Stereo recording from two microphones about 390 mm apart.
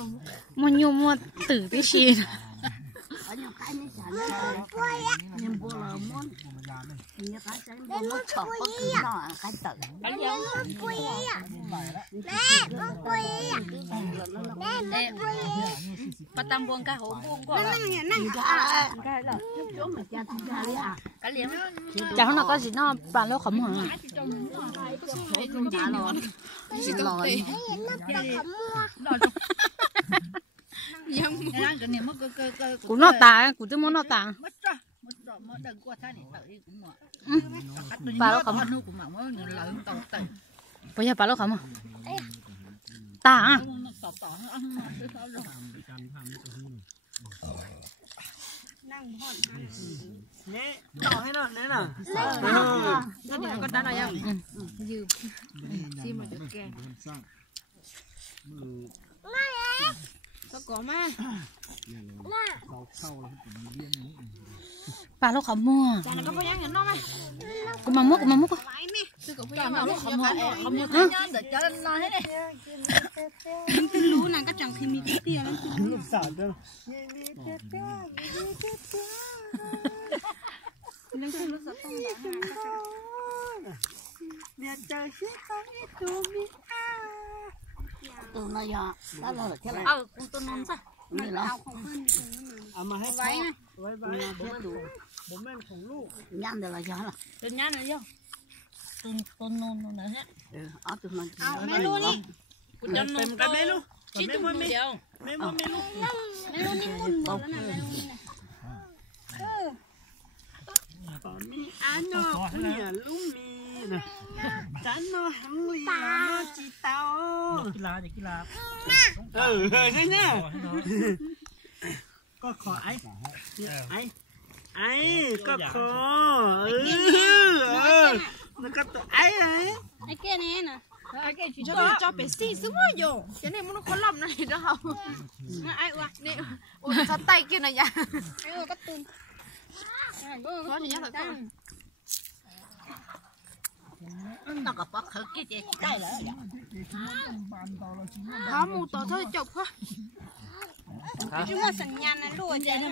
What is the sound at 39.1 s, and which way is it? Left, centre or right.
Speech, left.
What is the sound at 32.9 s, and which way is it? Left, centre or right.
Speech, centre.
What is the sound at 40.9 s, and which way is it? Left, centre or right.
Speech, centre.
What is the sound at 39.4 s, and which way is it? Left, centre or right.
Speech, left.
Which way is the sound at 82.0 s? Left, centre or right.
Centre.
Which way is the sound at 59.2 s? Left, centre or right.
Centre.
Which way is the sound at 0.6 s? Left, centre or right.
Centre.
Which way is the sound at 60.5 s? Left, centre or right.
Left.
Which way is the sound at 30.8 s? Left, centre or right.
Centre.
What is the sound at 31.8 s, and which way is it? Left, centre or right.
Speech, left.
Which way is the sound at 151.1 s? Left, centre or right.
Centre.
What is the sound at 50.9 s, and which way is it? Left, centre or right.
Speech, centre.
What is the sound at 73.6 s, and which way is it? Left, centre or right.
A woman's voice, centre.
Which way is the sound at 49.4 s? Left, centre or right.
Centre.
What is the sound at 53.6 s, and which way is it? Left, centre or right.
Speech, centre.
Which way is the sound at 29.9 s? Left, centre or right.
Centre.